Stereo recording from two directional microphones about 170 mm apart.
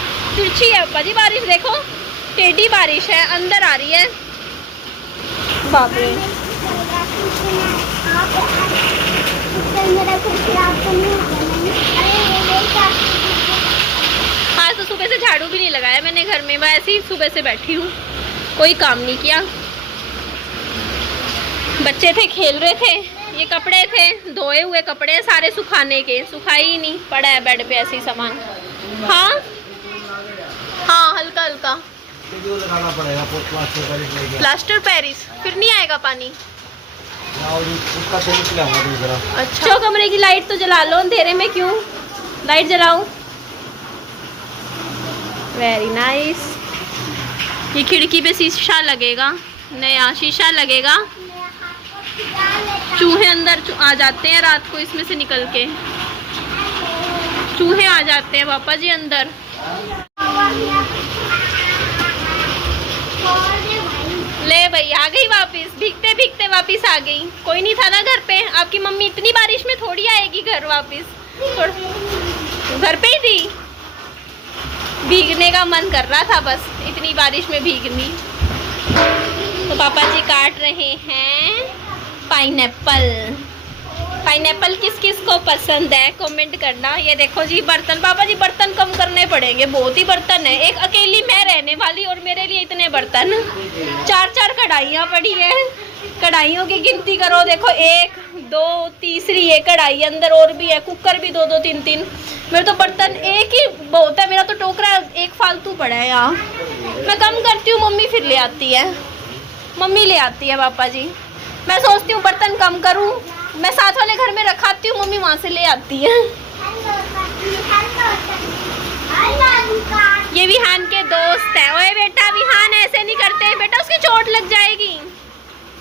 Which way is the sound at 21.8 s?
15° left (ahead or behind).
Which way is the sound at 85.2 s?
35° left (ahead or behind).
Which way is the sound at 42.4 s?
Centre (ahead or behind).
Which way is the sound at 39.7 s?
Centre (ahead or behind).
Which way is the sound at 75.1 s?
Centre (ahead or behind).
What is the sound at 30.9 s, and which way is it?
A woman's voice, 15° left (ahead or behind).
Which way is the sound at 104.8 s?
10° left (ahead or behind).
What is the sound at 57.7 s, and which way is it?
A woman's voice, 10° left (ahead or behind).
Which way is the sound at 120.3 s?
10° left (ahead or behind).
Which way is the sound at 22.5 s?
25° left (ahead or behind).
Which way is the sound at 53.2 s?
20° left (ahead or behind).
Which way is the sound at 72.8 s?
5° left (ahead or behind).